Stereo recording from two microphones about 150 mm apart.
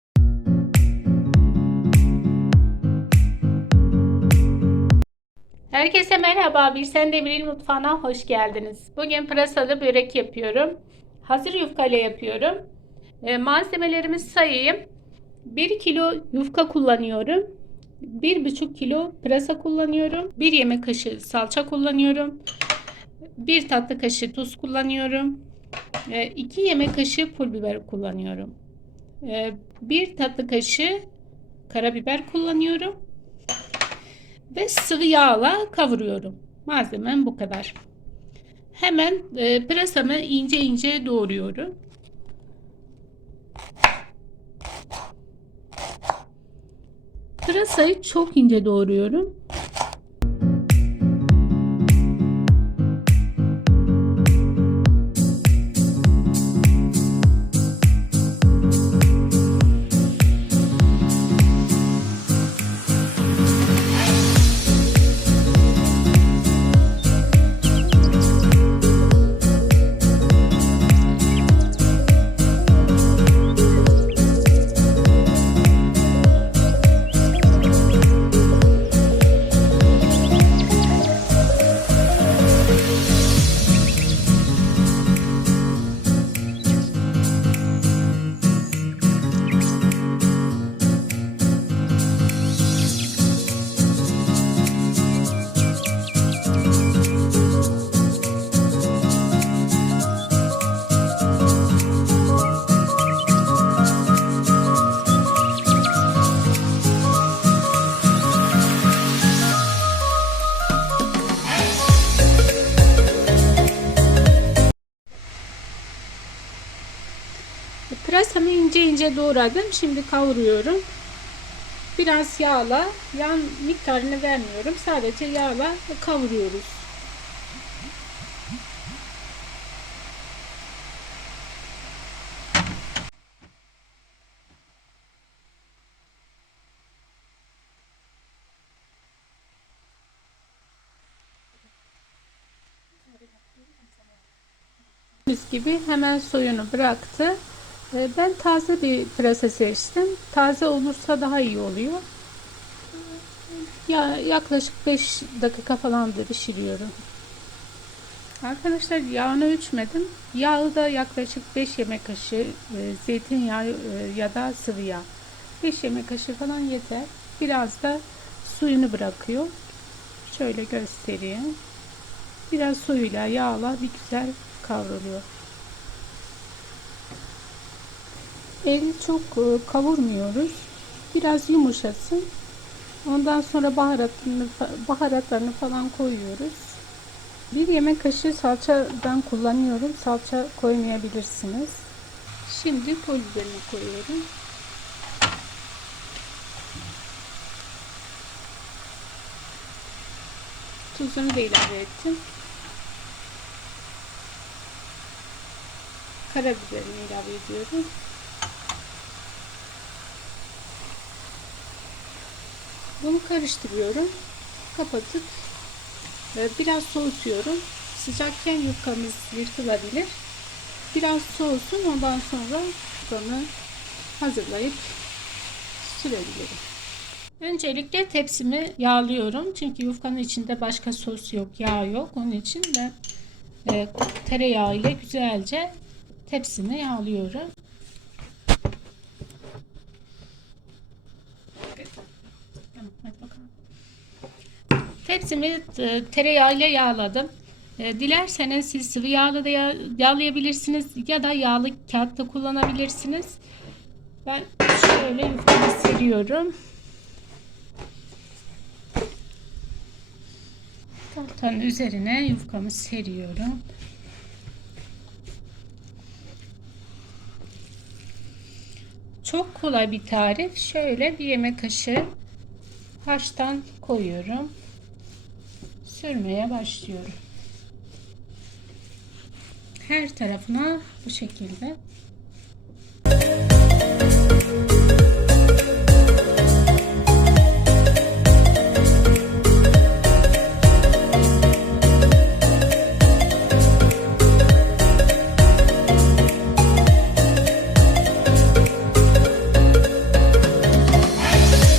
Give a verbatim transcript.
Herkese merhaba, Bir Sen Demir'in mutfağına hoş geldiniz. Bugün pırasalı börek yapıyorum. Hazır yufkayla yapıyorum. E, malzemelerimi sayayım. bir kilo yufka kullanıyorum. bir buçuk kilo pırasa kullanıyorum. bir yemek kaşığı salça kullanıyorum. bir tatlı kaşığı tuz kullanıyorum. E, iki yemek kaşığı pul biber kullanıyorum. E, bir tatlı kaşığı karabiber kullanıyorum. Ve sıvı yağla kavuruyorum. Malzemem bu kadar. Hemen e, pırasamı ince ince doğruyorum. Pırasayı çok ince doğruyorum. Pırasamı ince ince doğradım. Şimdi kavuruyorum. Biraz yağla, yağ miktarını vermiyorum. Sadece yağla kavuruyoruz. Gördüğünüz gibi hemen suyunu bıraktı. Ben taze bir pırasa seçtim. Taze olursa daha iyi oluyor. Ya yaklaşık beş dakika falan da pişiriyorum. Arkadaşlar yağını ölçmedim. Yağı da yaklaşık beş yemek kaşığı e, zeytinyağı e, ya da sıvı yağ. beş yemek kaşığı falan yeter. Biraz da suyunu bırakıyor. Şöyle göstereyim. Biraz suyla yağla bir güzel kavruluyor. Eli çok e, kavurmuyoruz. Biraz yumuşasın. Ondan sonra baharatlarını, baharatlarını falan koyuyoruz. Bir yemek kaşığı salçadan kullanıyorum. Salça koymayabilirsiniz. Şimdi pul biberini koyuyorum. Tuzunu da ilave ettim. Karabiberini ilave ediyorum. Bunu karıştırıyorum. Kapatıp biraz soğutuyorum. Sıcakken yufkamız yırtılabilir. Biraz soğusun, ondan sonra yufkamı hazırlayıp sürebilirim. Öncelikle tepsimi yağlıyorum. Çünkü yufkanın içinde başka sos yok, yağ yok. Onun için de e, tereyağı ile güzelce tepsimi yağlıyorum. Tepsimi tereyağı ile yağladım. Dilerseniz siz sıvı yağla da yağlayabilirsiniz ya da yağlı kağıt da kullanabilirsiniz. Ben şöyle yufkamı seriyorum. Tahtanın üzerine yufkamı seriyorum. Çok kolay bir tarif. Şöyle bir yemek kaşığı harçtan koyuyorum. Sürmeye başlıyorum. Her tarafına bu şekilde.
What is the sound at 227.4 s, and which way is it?
A woman's voice, 45° right (ahead or behind).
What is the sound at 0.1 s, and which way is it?
Music, centre (ahead or behind).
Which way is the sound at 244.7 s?
50° right (ahead or behind).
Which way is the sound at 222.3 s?
30° left (ahead or behind).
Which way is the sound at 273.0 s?
75° right (ahead or behind).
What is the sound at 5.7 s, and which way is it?
A woman's voice, 40° right (ahead or behind).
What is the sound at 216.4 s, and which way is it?
Speech, 35° left (ahead or behind).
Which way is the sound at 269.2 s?
50° right (ahead or behind).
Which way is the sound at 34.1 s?
55° right (ahead or behind).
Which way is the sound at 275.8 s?
65° right (ahead or behind).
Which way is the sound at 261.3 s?
70° right (ahead or behind).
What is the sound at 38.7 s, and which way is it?
A woman's voice, 50° right (ahead or behind).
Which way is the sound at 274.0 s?
60° right (ahead or behind).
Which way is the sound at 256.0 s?
35° right (ahead or behind).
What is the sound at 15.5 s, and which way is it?
A woman's voice, 50° right (ahead or behind).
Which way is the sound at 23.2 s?
55° right (ahead or behind).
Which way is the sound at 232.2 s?
50° right (ahead or behind).